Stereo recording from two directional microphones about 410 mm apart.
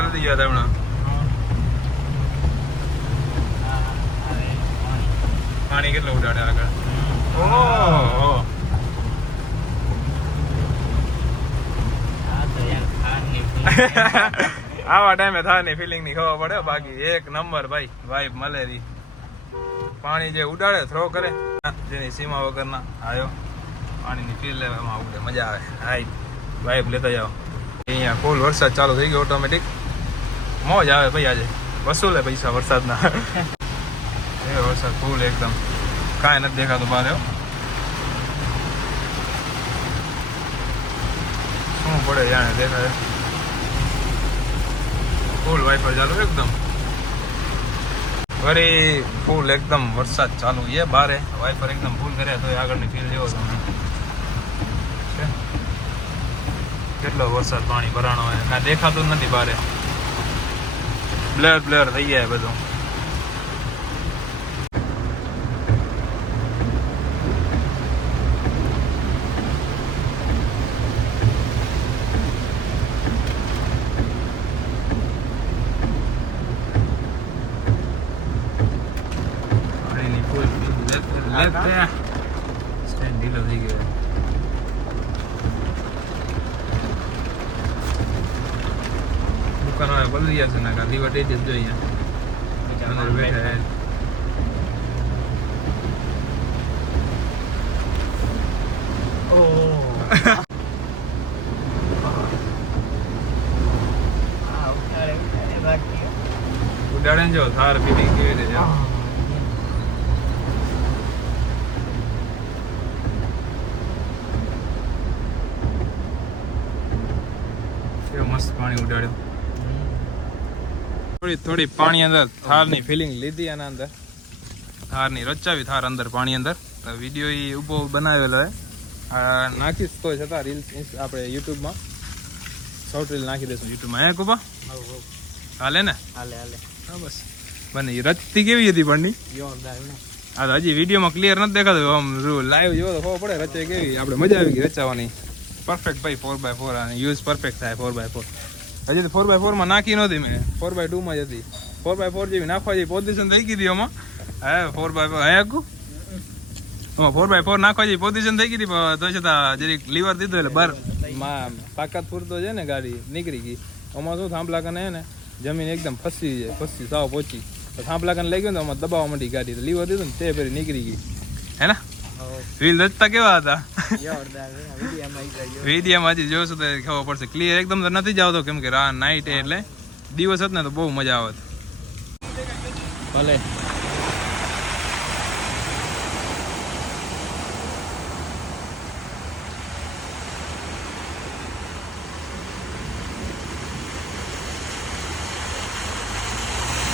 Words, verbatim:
ज्यादा बना पानी के लोड आड़े आकर ओ आवा टाइम था नहीं फीलिंग नहीं खबर पड़े बाकी एक नंबर भाई वाइब मले री पानी जे उडाड़े थ्रो करे जेनी सीमा वगरना आयो पानी ની ફીલ લેવામાં આવડે મજા આવે હાઈ વાઇબ લેતા જાઓ અહીંયા ફૂલ વરસાદ ચાલુ થઈ ગયો ઓટોમેટિક મોજ આવે ભાઈ આજે વસૂલે પૈસા વરસાદના એ વરસાદ ફૂલ એકદમ કાંઈ નથી દેખાતો બહાર શું પડે જાણે દેખાય ફૂલ વાઇફાઈ ચાલુ એકદમ વરી ફૂલ એકદમ વરસાદ ચાલુ છે બારે વાઇફર એકદમ ફૂલ કર્યા તો આગળની ફીલ જેવો તમને કેટલો વરસાદ પાણી ભરાણો હોય કાંઈ દેખાતું જ નથી બારે બ્લર બ્લર થઈ જાય બધું સ્ટેન્ડ ઢીલો થઈ ગયો દુકાનો બદલી જશે ને કા લીવર ડેટ જ જોઈએ અંદર બેઠા ઓ ઉડાડે જો થાર પીડી કેવી રીતે જાવ મસ્ત પાણી ઉડાડ્યું થોડી થોડી પાણી અંદર થારની ફિલિંગ લીધી આના અંદર થારની રચાવી થાર અંદર પાણી અંદર તો વિડીયો એ ઉભો બનાવેલો હે નાખીશ તો છતાં રીલ્સ આપણે યુટ્યુબમાં શોર્ટ રીલ નાખી દઈશું યુટ્યુબમાં હે કુબા હાલે ને હાલે હાલે હા બસ બને રચતી કેવી હતી પણ હા હજી વિડીયોમાં ક્લિયર નથી દેખાતું આમ લાઈવ જોવો તો ખબર પડે રચે કેવી આપણે મજા આવી ગઈ રચાવવાની પરફેક્ટ ભાઈ ફોર બાય ફોર અને યુઝ પરફેક્ટ થાય ફોર બાય ફોર હજી તો ફોર બાય ફોરમાં નાખી નહોતી મેં ફોર બાય ટુમાં જ હતી ફોર બાય ફોર જેવી નાખવા જેવી પોઝિશન થઈ ગઈ હતી એમાં હે ફોર બાય ફોર હે આખું ફોર બાય ફોર નાખવા જેવી પોઝિશન થઈ ગઈ હતી તો છતાં જરીક લીવર દીધું એટલે બર તાકાત પૂરતો છે ને ગાડી નીકળી ગઈ આમાં શું થાંભલા કને ને જમીન એકદમ ફસી જાય ફસી સાવ પહોંચી તો થાંભલા કને લઈ ગયો ને આમાં દબાવવા માંડી ગાડી તો લીવર દીધું ને તે ફેરી નીકળી ગઈ હે ને રીલ રચતા કેવા હતા વિડીયામાં હજી જોશો તો ખબર પડશે ક્લિયર એકદમ તો નથી જ આવતો કેમ કે રા નાઈટ એટલે દિવસ હોત ને તો બહુ મજા આવત ભલે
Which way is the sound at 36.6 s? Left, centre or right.
Centre.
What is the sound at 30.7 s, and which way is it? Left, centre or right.
Speech, centre.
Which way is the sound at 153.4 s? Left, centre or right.
Centre.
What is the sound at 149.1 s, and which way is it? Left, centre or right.
Speech, centre.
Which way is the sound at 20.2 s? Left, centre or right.
Centre.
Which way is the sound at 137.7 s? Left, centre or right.
Centre.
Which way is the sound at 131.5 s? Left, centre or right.
Centre.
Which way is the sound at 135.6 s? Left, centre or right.
Centre.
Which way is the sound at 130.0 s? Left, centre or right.
Centre.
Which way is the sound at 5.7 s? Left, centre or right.
Centre.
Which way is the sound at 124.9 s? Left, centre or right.
Centre.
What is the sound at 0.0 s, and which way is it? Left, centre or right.
Speech, centre.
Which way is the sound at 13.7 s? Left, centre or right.
Centre.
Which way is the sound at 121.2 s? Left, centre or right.
Centre.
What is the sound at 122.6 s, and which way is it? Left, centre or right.
A man's voice, centre.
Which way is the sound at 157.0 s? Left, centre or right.
Centre.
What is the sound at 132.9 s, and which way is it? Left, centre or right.
Speech, centre.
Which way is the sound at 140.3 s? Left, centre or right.
Centre.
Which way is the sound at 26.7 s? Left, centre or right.
Centre.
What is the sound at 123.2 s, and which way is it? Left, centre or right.
Speech, centre.